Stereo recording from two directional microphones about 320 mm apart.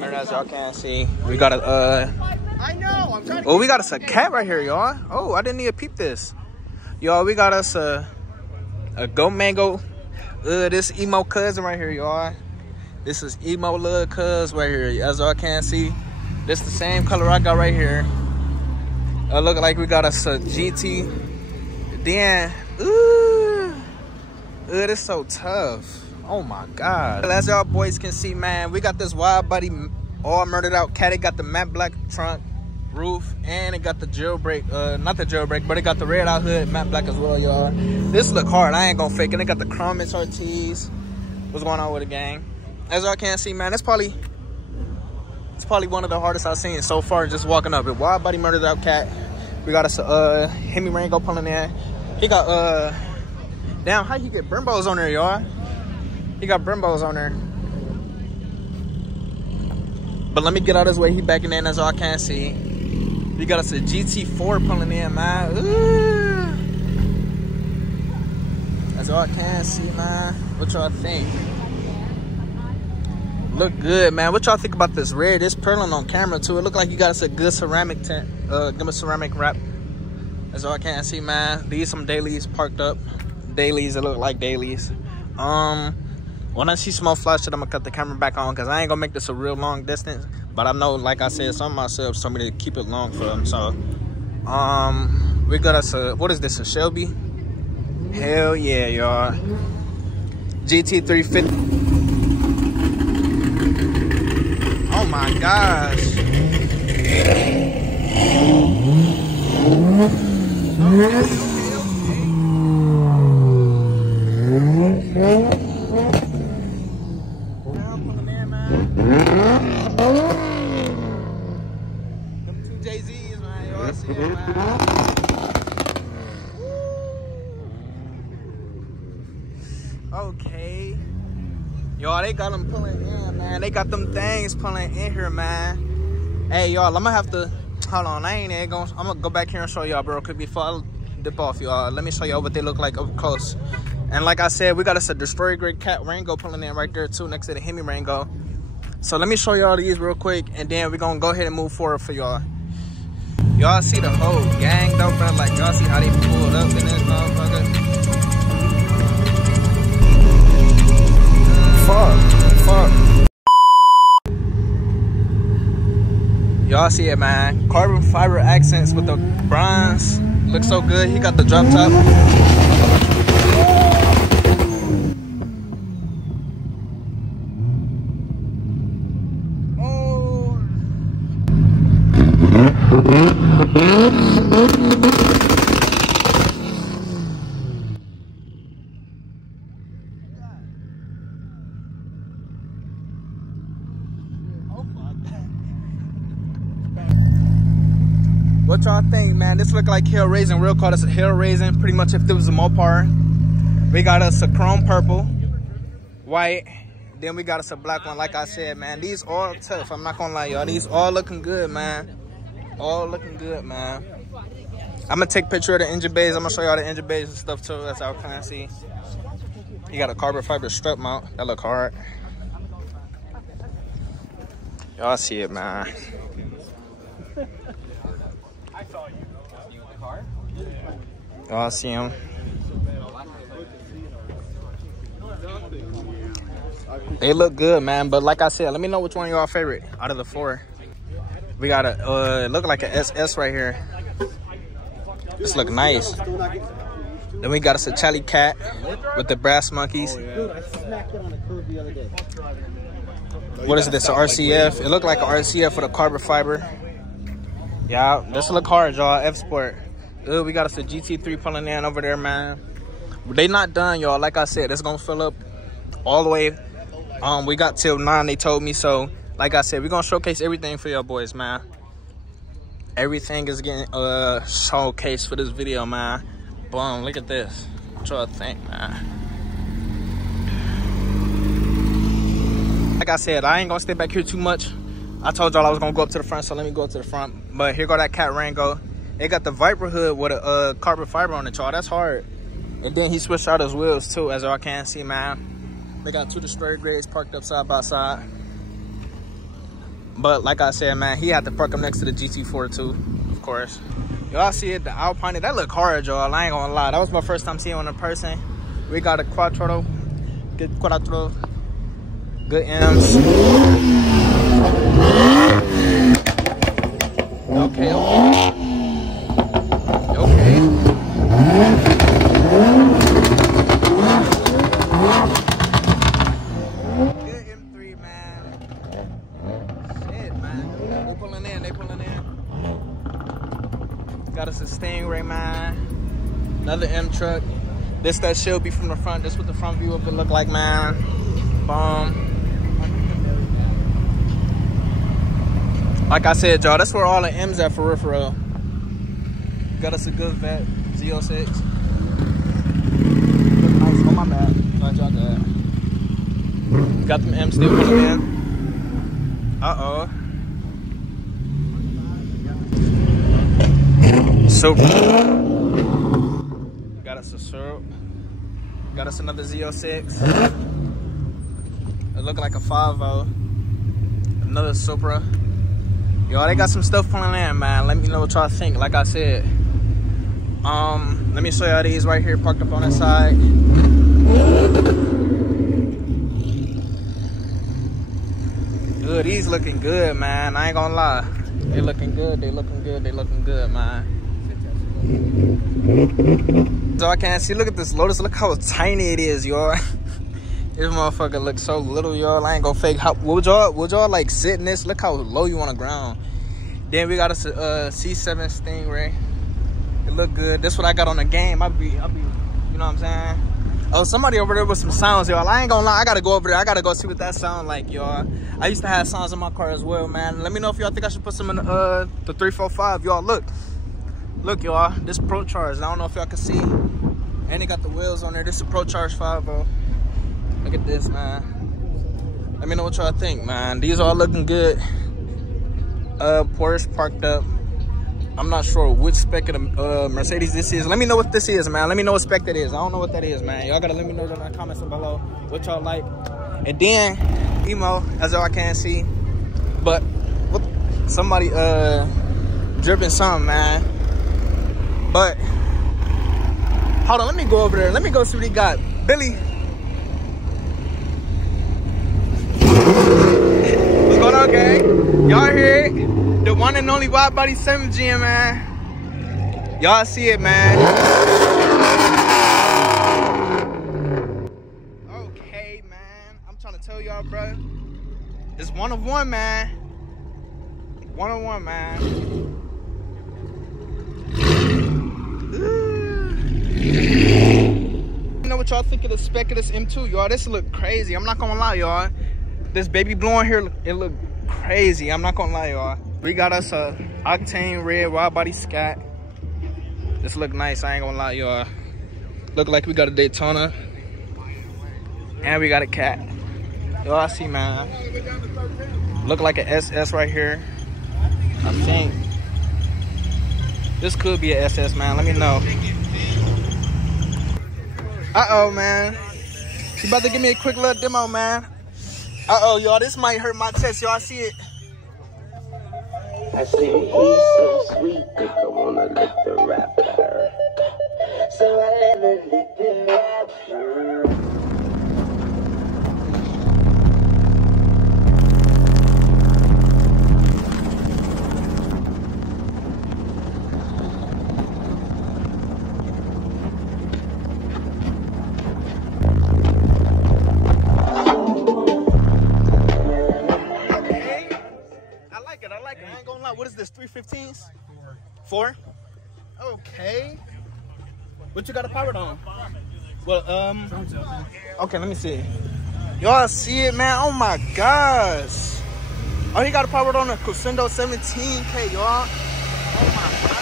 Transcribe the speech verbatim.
And as y'all can see, we got a, uh... I know, I'm trying to... Oh, we got us a cat right here, y'all. Oh, I didn't even peep this. Y'all, we got us a... A Go Mango. Uh, this emo cousin right here, y'all. This is emo little cuz right here. As y'all can see, this the same color I got right here. Uh, look like we got us a G T. Then, ooh, ooh, this so tough. Oh my God. As y'all boys can see, man, we got this Wide Body all murdered out cat. It got the matte black trunk, roof, and it got the jailbreak, uh, not the jailbreak, but it got the red out hood, matte black as well, y'all. This look hard, I ain't gonna fake it. It got the chrome S R Ts. What's going on with the gang? As y'all can see, man, it's probably, it's probably one of the hardest I've seen so far just walking up. It Wide Body murdered out cat. We got us a uh, Hemi Rango pulling in. He got, uh, damn, how he get Brimbos on there, y'all? He got Brimbos on there. But let me get out his way. He backing in as y'all can see. We got us a G T four pulling in, man. Ooh. As y'all can see, man. What y'all think? Look good, man. What y'all think about this red? It's purling on camera too. It look like you got us a good ceramic tent, uh, give me ceramic wrap. As y'all can see, man. These some dailies parked up. Dailies, it look like dailies. Um. When I see smoke flash shit, I'm gonna cut the camera back on because I ain't gonna make this a real long distance. But I know, like I said, some of my subs told me to keep it long for them. So, um, we got us a, what is this, a Shelby? Hell yeah, y'all. G T three fifty. Oh my gosh. Okay, y'all, they got them pulling in, man. They got them things pulling in here, man. Hey, y'all, I'm gonna have to hold on. I ain't gonna. I'm gonna go back here and show y'all, bro. Could before I dip off, y'all. Let me show y'all what they look like up close. And like I said, we got us a Destroyer Grade Cat Rango pulling in right there too, next to the Hemi Rango. So let me show y'all these real quick, and then we're gonna go ahead and move forward for y'all. Y'all see the whole gang though, bro? Like, y'all see how they pulled up in this motherfucker? Fuck, fuck. Y'all see it, man. Carbon fiber accents with the bronze. Looks so good. He got the drop top. What y'all think, man? This look like Hell Raising real car. That's a Hell Raising. Pretty much if there was a Mopar. We got us a chrome purple, white. Then we got us a black one. Like I said, man, these all tough. I'm not gonna lie, y'all. These all looking good, man. All looking good, man. I'm gonna take a picture of the engine bays. I'm gonna show y'all the engine bays and stuff too. That's how I can see. You got a carbon fiber strut mount. That look hard. Y'all see it, man. Y'all see him. They look good, man. But like I said, let me know which one y'all favorite out of the four. We got a uh, look like a S S right here. This look nice. Then we got us a Charlie Cat with the brass monkeys. What is this? An R C F? It looked like an R C F with a carbon fiber. Yeah, this look hard, y'all. F Sport. Ooh, we got us a G T three pulling in over there, man. They not done, y'all. Like I said, it's gonna fill up all the way. Um, we got till nine. They told me so. Like I said, we're gonna showcase everything for y'all boys, man. Everything is getting uh showcased for this video, man. Boom! Look at this. What y'all think, man? Like I said, I ain't gonna stay back here too much. I told y'all I was gonna go up to the front, so let me go up to the front. But here go that Cat Rango. It got the Viper hood with a uh, carbon fiber on it, y'all. That's hard. And then he switched out his wheels too, as y'all can see, man. They got two Destroyer grades parked up side by side. But like I said, man, he had to park him next to the G T forty-two, of course. Y'all see it, the Alpine, that look hard, y'all. I ain't gonna lie. That was my first time seeing one in person. We got a Quattro, good Quattro, good M's. Okay, okay. Okay. Good M three, man. Shit, man. They pulling in, they pulling in. Got us a Stingray, man. Another M truck. This that Shelby from the front. This what the front view of it look like, man. Boom. Like I said, y'all, that's where all the M's at for real, for real. Got us a good vet, Z oh six. Nice, oh my bad. Sorry about that. Got them M's still pulling in. Uh-oh. Super. Got us a syrup. Got us another Z oh six. It looked like a five oh. Another Supra. Yo, they got some stuff pulling in, man. Let me know what y'all think. Like I said, um, let me show y'all these right here parked up on the side. Good, these looking good, man. I ain't gonna lie. They looking good. They looking good. They looking good, man. So I can't see. Look at this Lotus. Look how tiny it is, y'all. This motherfucker looks so little, y'all. I ain't gonna fake. How would y'all would y'all like sit in this? Look how low you on the ground. Then we got a uh, C seven Stingray. It look good. This what I got on the game. I'll be, I'll be, you know what I'm saying? Oh, somebody over there with some sounds, y'all. I ain't gonna lie. I gotta go over there. I gotta go see what that sound like, y'all. I used to have sounds in my car as well, man. Let me know if y'all think I should put some in the, uh, the three forty-five, y'all. Look, look, y'all. This Pro Charge. I don't know if y'all can see. And it got the wheels on there. This is a Pro Charge five oh. Look at this, man. Let me know what y'all think, man. These all looking good. Uh, Porsche parked up. I'm not sure which spec of the uh, Mercedes this is. Let me know what this is, man. Let me know what spec that is. I don't know what that is, man. Y'all gotta let me know in the comments below what y'all like. And then, emo, as though I can't see. But, what, somebody uh, dripping something, man. But, hold on, let me go over there. Let me go see what he got. Billy. What's going on, gang? Y'all hear it? The one and only Wide Body seven G M, man. Y'all see it, man. Okay, man. I'm trying to tell y'all, bro. It's one of one, man. One of one, man. You know what y'all think of the spec of this M two, y'all? This look crazy. I'm not gonna lie, y'all. This baby blue on here, it look crazy. I'm not gonna lie, y'all. We got us a Octane red Wide Body Scat. This look nice. I ain't gonna lie, y'all. Look like we got a Daytona. And we got a Cat. Y'all see, man. Look like an S S right here. I think. This could be an S S, man. Let me know. Uh-oh, man. You about to give me a quick little demo, man. Uh-oh, y'all. This might hurt my chest. Y'all see it? I see he's so sweet. Think I wanna lick the rapper. So I let her lick the rapper. What is this, three fifteens? Four? Okay. What you got it powered on? Well, um, okay, let me see. Y'all see it, man? Oh my gosh. Oh, he got it powered on a Crescendo seventeen K, y'all. Oh my God.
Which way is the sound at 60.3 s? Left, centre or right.
Centre.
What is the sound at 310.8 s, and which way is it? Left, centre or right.
Speech, centre.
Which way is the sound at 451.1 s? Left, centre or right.
Centre.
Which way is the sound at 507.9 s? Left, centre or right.
Right.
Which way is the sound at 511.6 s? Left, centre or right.
Right.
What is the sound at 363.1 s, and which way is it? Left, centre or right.
Vehicle, left.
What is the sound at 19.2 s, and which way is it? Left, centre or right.
Speech, centre.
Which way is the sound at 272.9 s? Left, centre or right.
Centre.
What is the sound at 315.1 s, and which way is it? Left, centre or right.
Vehicle, centre.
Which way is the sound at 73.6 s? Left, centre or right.
Centre.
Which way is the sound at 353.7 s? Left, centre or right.
Centre.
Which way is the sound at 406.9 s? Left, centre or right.
Centre.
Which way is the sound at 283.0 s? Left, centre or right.
Centre.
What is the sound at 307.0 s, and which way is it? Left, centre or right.
Speech, centre.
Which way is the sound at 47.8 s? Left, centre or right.
Centre.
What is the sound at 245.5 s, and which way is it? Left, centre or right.
Speech, centre.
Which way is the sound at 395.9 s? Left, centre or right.
Left.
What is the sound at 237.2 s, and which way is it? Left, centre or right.
A man's voice, centre.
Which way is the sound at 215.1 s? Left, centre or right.
Centre.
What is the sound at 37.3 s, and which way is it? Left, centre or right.
Speech, centre.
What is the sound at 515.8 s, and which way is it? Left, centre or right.
Vehicle, right.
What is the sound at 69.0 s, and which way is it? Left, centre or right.
Speech, centre.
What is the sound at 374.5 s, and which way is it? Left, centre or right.
Speech, centre.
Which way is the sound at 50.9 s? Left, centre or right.
Centre.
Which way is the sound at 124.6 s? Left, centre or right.
Left.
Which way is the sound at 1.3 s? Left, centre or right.
Centre.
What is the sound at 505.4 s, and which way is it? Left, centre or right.
Speech, centre.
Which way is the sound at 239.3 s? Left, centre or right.
Centre.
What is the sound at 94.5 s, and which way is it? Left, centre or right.
Speech, centre.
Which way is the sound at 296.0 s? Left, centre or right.
Centre.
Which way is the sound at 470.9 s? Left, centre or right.
Centre.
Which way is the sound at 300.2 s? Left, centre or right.
Centre.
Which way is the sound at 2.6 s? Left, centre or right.
Right.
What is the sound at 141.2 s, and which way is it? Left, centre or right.
Speech, centre.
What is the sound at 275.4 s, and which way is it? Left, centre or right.
Speech, centre.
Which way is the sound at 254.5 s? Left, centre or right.
Centre.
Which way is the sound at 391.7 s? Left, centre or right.
Centre.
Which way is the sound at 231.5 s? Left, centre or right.
Centre.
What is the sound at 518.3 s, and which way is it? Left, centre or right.
Speech, centre.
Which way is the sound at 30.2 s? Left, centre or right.
Centre.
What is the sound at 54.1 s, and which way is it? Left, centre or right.
Speech, centre.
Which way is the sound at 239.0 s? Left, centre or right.
Centre.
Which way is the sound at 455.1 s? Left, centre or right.
Centre.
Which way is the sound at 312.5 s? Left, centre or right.
Centre.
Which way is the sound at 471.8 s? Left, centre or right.
Centre.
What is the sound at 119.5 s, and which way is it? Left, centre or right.
Vehicle, left.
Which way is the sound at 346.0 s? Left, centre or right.
Centre.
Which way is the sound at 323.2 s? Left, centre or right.
Centre.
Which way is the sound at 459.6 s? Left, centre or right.
Left.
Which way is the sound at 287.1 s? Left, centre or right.
Centre.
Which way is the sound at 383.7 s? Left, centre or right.
Left.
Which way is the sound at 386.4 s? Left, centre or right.
Left.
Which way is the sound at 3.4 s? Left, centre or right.
Centre.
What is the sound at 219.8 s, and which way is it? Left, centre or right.
A man's voice, centre.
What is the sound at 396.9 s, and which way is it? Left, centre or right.
Speech, centre.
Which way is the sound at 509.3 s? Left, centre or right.
Centre.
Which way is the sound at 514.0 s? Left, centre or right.
Centre.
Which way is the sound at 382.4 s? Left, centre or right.
Centre.